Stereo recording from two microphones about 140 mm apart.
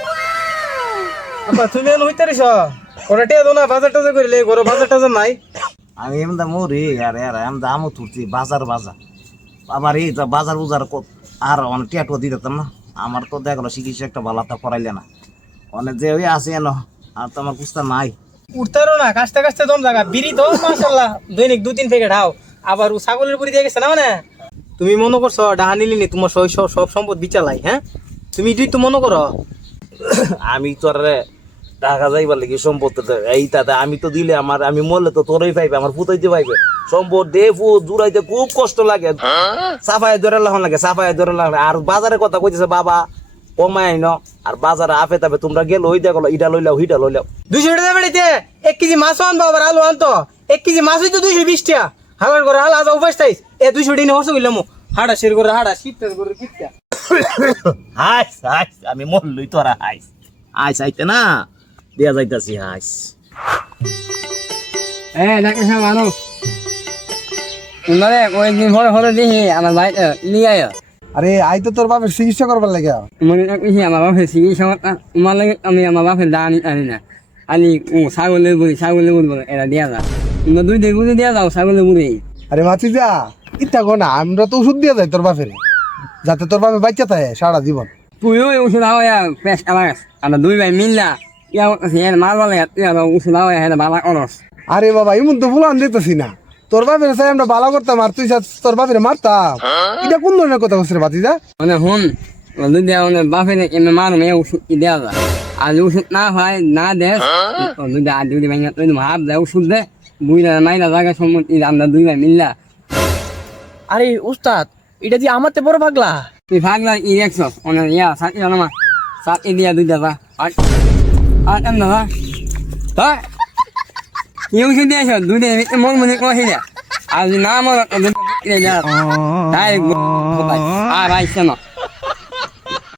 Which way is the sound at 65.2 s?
15° right (ahead or behind).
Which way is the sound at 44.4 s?
5° right (ahead or behind).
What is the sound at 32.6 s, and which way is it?
A man's voice, 5° right (ahead or behind).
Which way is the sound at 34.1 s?
25° right (ahead or behind).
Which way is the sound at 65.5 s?
5° left (ahead or behind).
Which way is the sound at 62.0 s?
5° left (ahead or behind).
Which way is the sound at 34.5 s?
5° right (ahead or behind).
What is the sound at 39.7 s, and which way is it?
A man's voice, 15° right (ahead or behind).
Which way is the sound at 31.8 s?
25° right (ahead or behind).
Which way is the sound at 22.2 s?
5° left (ahead or behind).